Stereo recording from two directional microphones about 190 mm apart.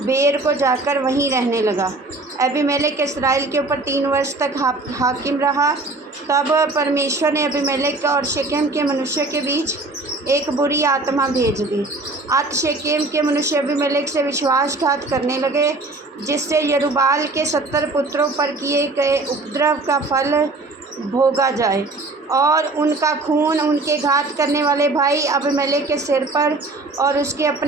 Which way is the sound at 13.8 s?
15° right (ahead or behind).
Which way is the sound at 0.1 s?
15° right (ahead or behind).